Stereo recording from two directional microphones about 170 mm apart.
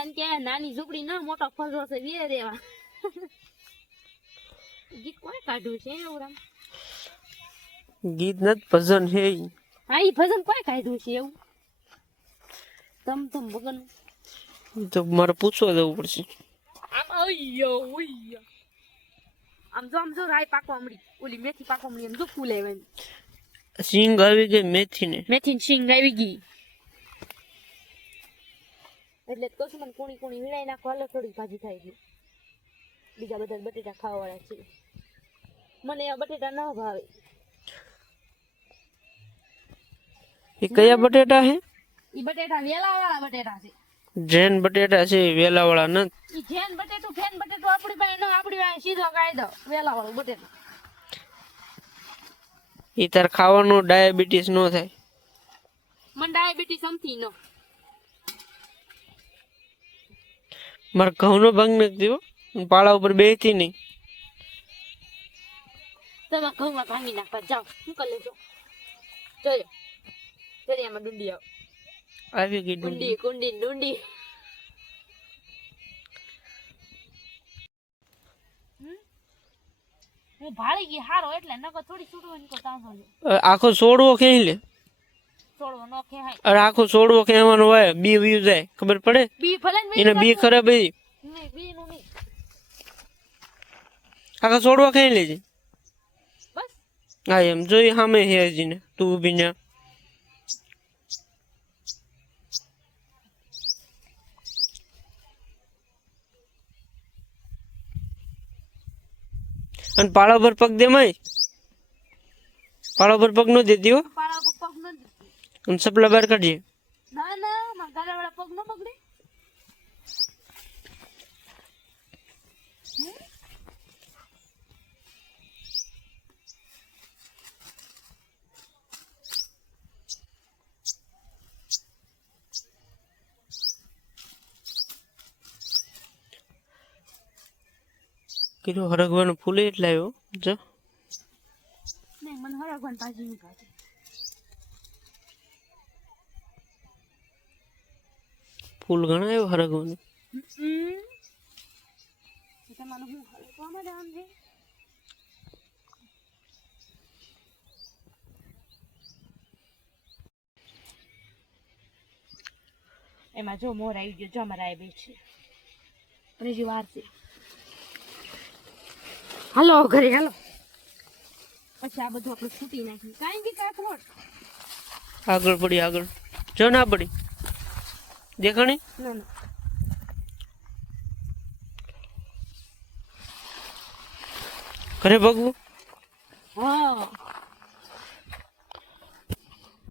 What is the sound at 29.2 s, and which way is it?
Speech, 25° right (ahead or behind).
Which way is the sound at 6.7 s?
5° right (ahead or behind).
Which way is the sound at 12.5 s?
10° right (ahead or behind).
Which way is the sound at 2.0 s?
25° right (ahead or behind).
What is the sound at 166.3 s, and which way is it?
Speech, 45° right (ahead or behind).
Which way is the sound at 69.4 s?
25° right (ahead or behind).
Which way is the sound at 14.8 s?
20° right (ahead or behind).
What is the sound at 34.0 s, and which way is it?
Speech, 10° right (ahead or behind).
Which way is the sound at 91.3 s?
20° right (ahead or behind).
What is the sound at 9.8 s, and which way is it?
Speech, 25° right (ahead or behind).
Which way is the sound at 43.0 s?
30° right (ahead or behind).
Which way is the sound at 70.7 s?
15° right (ahead or behind).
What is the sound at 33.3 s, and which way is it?
Speech, 35° right (ahead or behind).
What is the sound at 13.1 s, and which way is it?
Speech, 20° right (ahead or behind).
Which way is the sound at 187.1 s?
15° left (ahead or behind).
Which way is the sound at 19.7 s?
45° right (ahead or behind).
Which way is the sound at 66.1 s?
35° right (ahead or behind).